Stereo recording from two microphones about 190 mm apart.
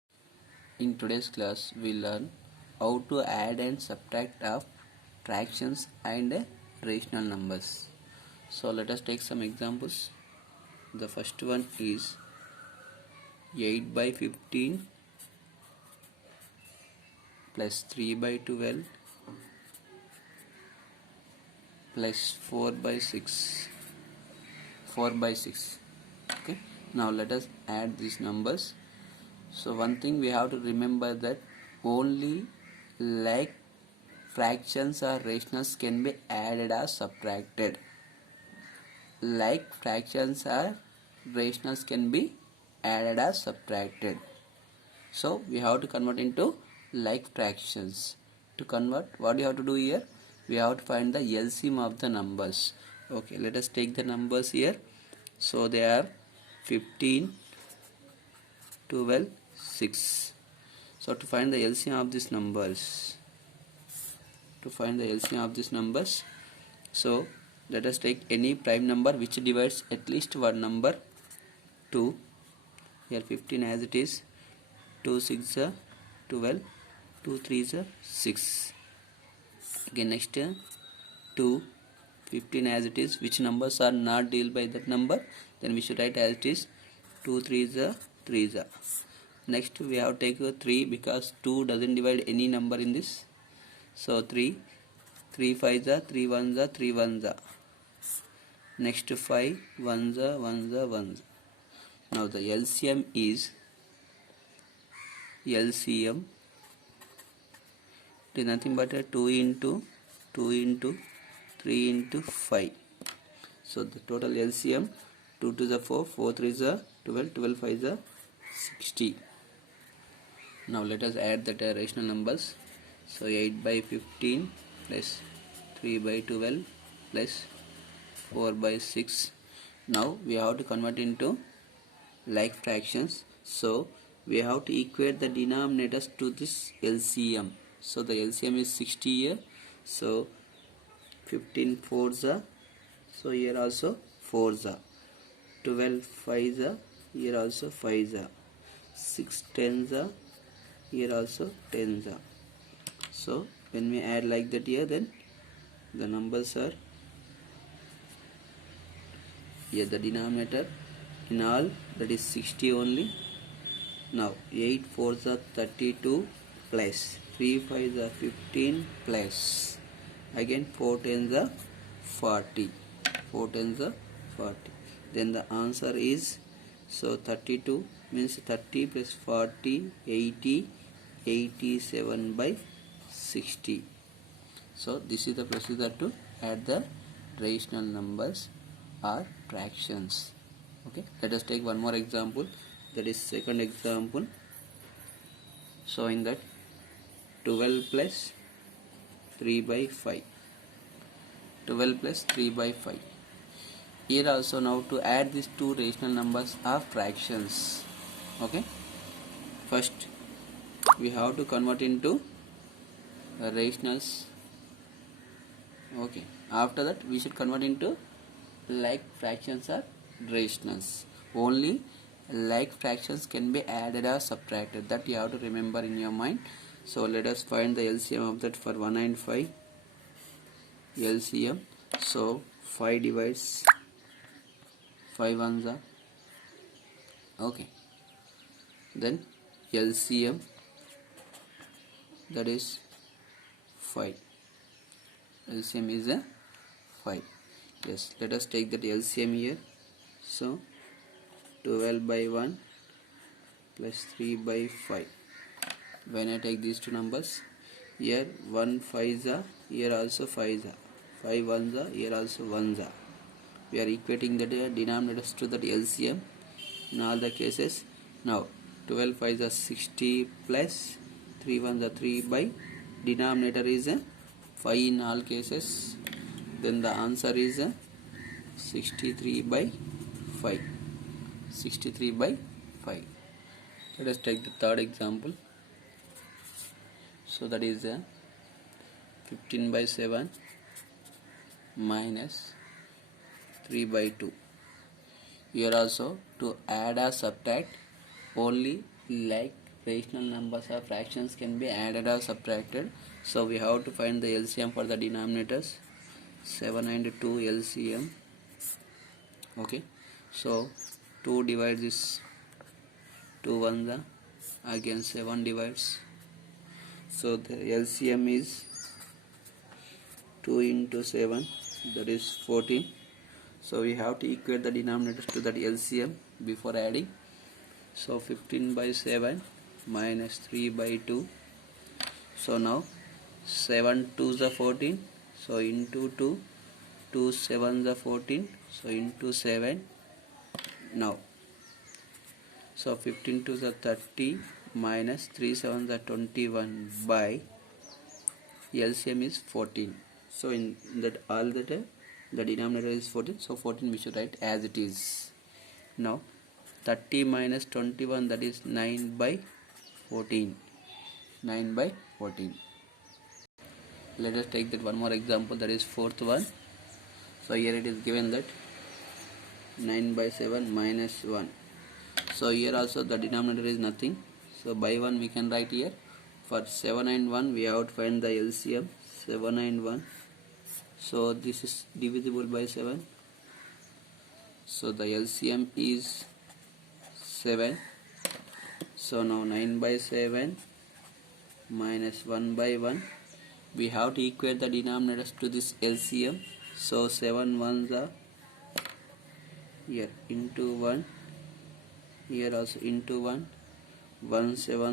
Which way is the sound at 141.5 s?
45° left (ahead or behind).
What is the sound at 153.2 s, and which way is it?
Speech, 35° left (ahead or behind).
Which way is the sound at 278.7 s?
35° left (ahead or behind).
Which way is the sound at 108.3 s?
45° left (ahead or behind).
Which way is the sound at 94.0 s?
40° left (ahead or behind).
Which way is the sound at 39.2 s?
20° left (ahead or behind).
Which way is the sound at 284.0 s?
35° left (ahead or behind).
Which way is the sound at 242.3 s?
25° left (ahead or behind).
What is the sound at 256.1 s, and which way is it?
Speech, 25° left (ahead or behind).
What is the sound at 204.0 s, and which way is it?
Speech, 20° left (ahead or behind).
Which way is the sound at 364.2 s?
25° left (ahead or behind).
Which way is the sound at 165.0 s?
40° left (ahead or behind).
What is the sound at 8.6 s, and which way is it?
Speech, 25° left (ahead or behind).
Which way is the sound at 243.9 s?
35° left (ahead or behind).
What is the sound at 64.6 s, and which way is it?
Speech, 30° left (ahead or behind).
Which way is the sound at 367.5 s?
15° left (ahead or behind).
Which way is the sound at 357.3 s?
45° left (ahead or behind).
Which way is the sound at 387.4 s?
30° left (ahead or behind).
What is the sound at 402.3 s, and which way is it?
Speech, 50° left (ahead or behind).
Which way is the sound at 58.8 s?
50° left (ahead or behind).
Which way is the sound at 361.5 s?
20° left (ahead or behind).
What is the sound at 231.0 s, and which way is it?
Speech, 30° left (ahead or behind).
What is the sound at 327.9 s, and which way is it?
Speech, 50° left (ahead or behind).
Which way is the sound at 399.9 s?
50° left (ahead or behind).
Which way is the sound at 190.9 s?
20° left (ahead or behind).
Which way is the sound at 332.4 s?
45° left (ahead or behind).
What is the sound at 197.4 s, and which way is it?
Speech, 40° left (ahead or behind).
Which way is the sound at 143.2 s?
45° left (ahead or behind).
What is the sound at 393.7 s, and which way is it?
Speech, 30° left (ahead or behind).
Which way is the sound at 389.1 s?
35° left (ahead or behind).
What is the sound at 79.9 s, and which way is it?
Speech, 45° left (ahead or behind).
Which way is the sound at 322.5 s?
30° left (ahead or behind).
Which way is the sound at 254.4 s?
40° left (ahead or behind).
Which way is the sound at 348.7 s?
45° left (ahead or behind).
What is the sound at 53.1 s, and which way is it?
Speech, 40° left (ahead or behind).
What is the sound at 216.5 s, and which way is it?
Speech, 25° left (ahead or behind).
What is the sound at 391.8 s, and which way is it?
Speech, 45° left (ahead or behind).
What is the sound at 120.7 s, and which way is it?
A man's voice, 30° left (ahead or behind).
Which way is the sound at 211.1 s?
30° left (ahead or behind).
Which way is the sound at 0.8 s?
20° left (ahead or behind).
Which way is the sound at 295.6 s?
25° left (ahead or behind).